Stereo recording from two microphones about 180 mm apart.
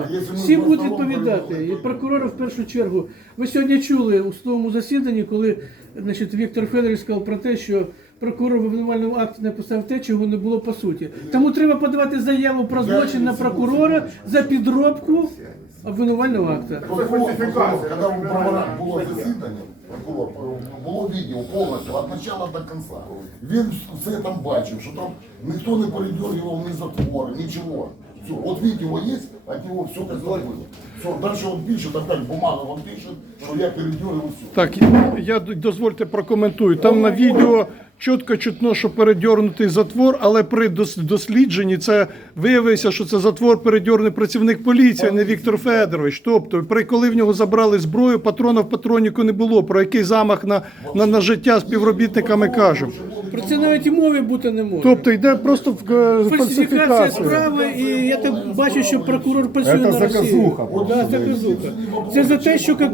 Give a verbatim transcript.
Всі будуть відповідати, і прокурори в першу чергу. Ви сьогодні чули у судовому засіданні, коли значить, Віктор Федорович сказав про те, що прокурор в обвинувальному акті написав те, чого не було по суті. Тому треба подавати заяву про злочин на прокурора за підробку обвинувального акта. Коли було засідання, прокурор, було відео повністю, від початку до кінця. Він все там бачив, що там ніхто не передергивав ні затвори, нічого. Все, вот видео есть, от него все как было. Все, дальше он пишет, опять бумага он пишет, что я передергиваю все. Так, я дозвольте прокоментую. Там на відео чітко чутно, що передернутий затвор, але при дослідженні це виявилося, що це затвор передернутий працівник поліції, а не Віктор Федорович. Тобто, при коли в нього забрали зброю, патрона в патроніку не було. Про який замах на, на, на життя співробітниками кажемо. Про це навіть і мови бути не може. Тобто йде просто фальсифікація справи, і я так бачу, що прокурор працює на Росії. Це заказуха. Це за те, що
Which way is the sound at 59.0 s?
45° right (ahead or behind).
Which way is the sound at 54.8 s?
5° right (ahead or behind).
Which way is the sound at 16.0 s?
60° right (ahead or behind).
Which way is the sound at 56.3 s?
60° right (ahead or behind).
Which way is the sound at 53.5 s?
55° right (ahead or behind).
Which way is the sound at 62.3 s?
55° right (ahead or behind).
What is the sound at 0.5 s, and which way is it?
Speech, 55° right (ahead or behind).